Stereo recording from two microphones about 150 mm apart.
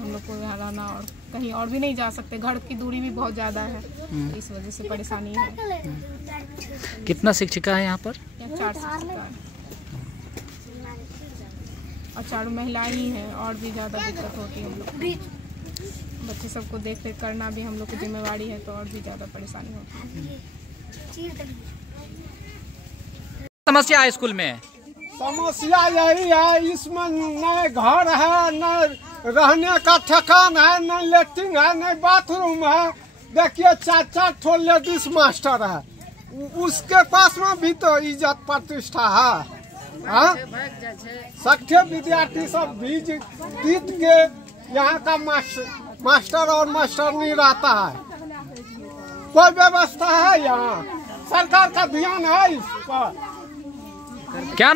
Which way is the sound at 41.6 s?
40° right (ahead or behind).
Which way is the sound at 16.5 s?
30° right (ahead or behind).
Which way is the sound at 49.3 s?
30° right (ahead or behind).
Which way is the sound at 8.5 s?
35° right (ahead or behind).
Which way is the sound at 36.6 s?
30° right (ahead or behind).